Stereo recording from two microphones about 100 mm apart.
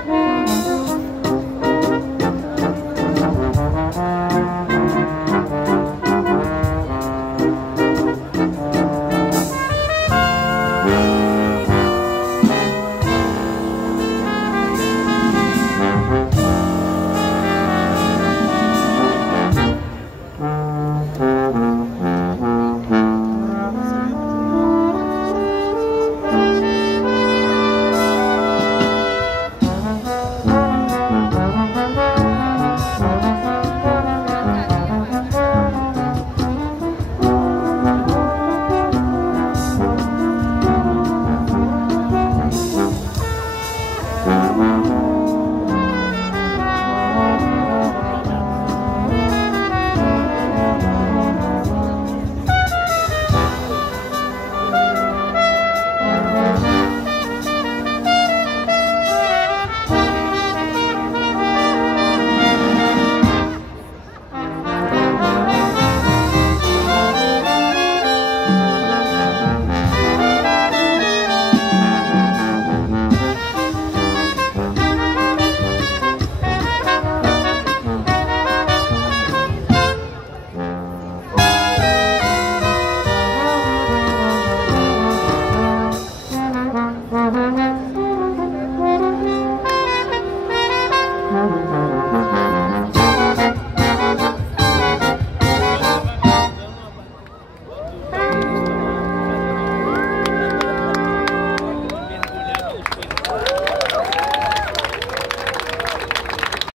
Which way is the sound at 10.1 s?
15° left (ahead or behind).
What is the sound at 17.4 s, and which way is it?
Music, centre (ahead or behind).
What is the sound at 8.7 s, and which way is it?
Music, 15° right (ahead or behind).